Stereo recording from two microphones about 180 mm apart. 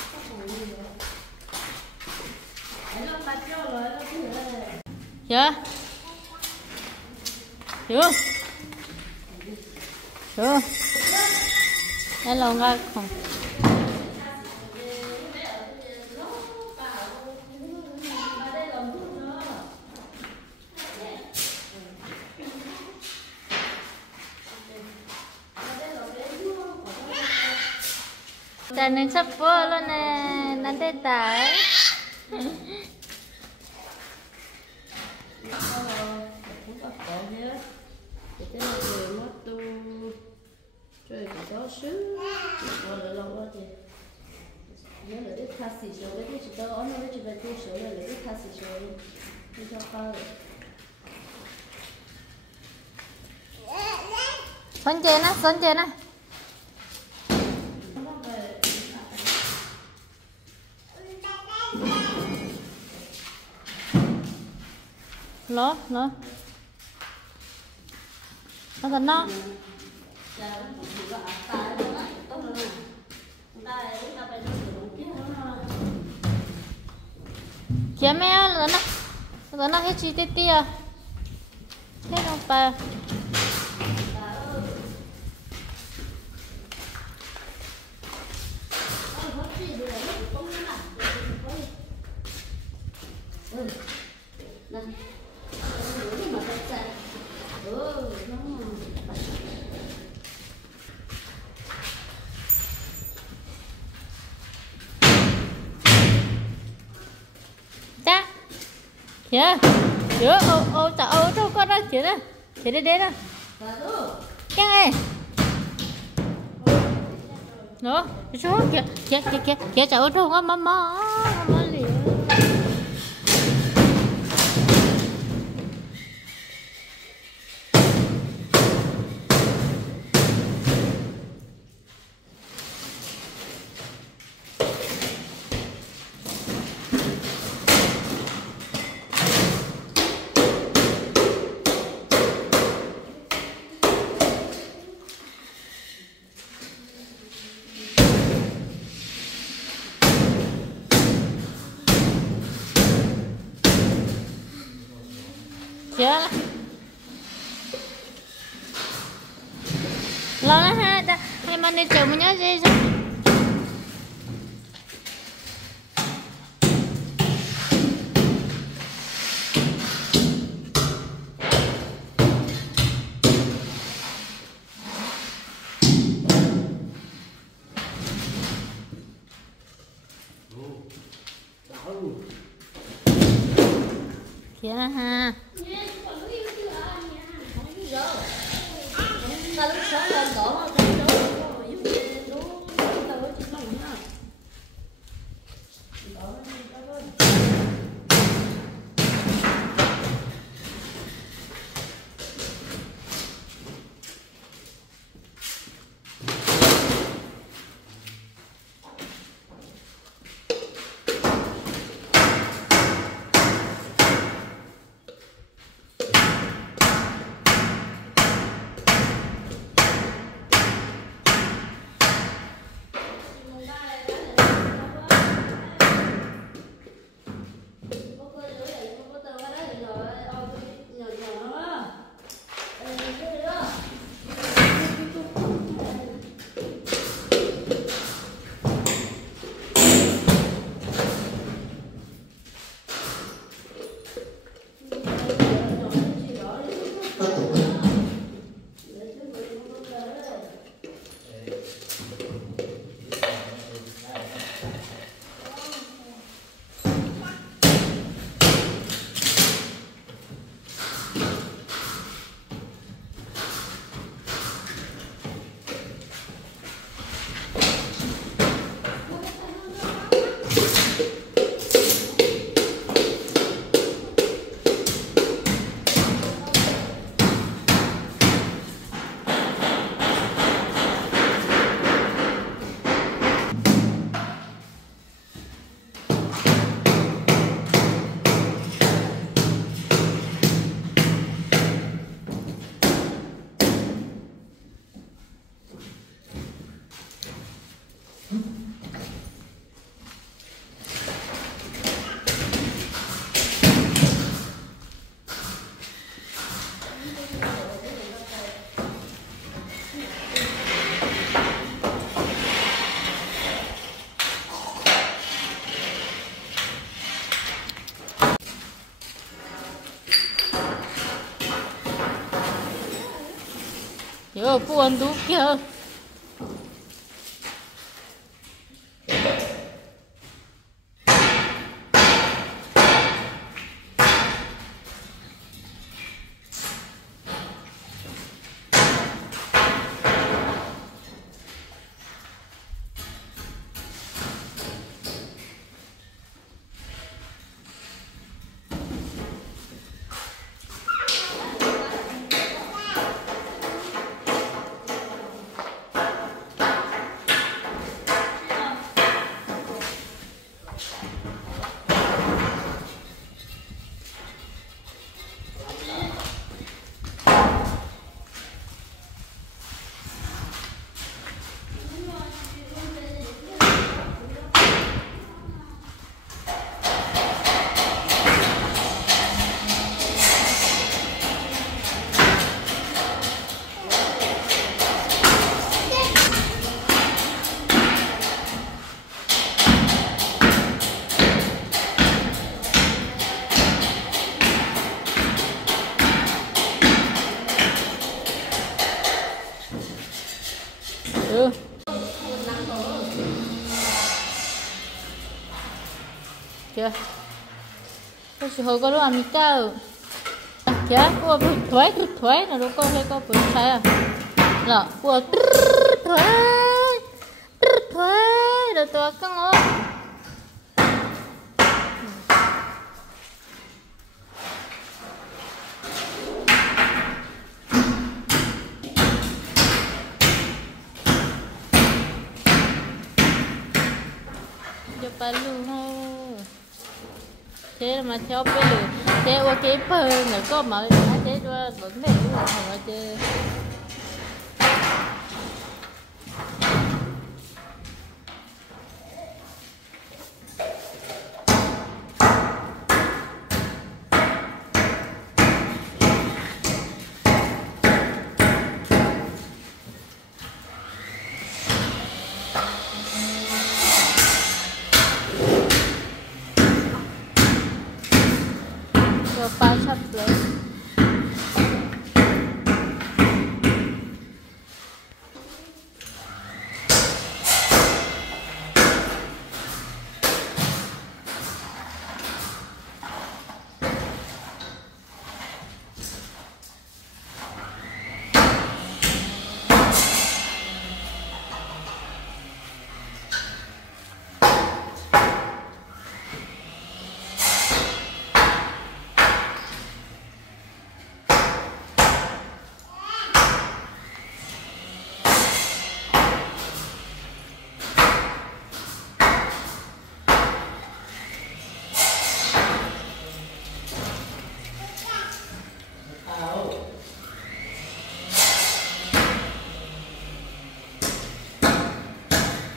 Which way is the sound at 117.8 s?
5° right (ahead or behind).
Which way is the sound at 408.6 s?
20° right (ahead or behind).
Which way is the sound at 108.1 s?
10° right (ahead or behind).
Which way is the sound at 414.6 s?
20° right (ahead or behind).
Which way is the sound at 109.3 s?
10° right (ahead or behind).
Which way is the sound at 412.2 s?
25° right (ahead or behind).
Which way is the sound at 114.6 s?
15° right (ahead or behind).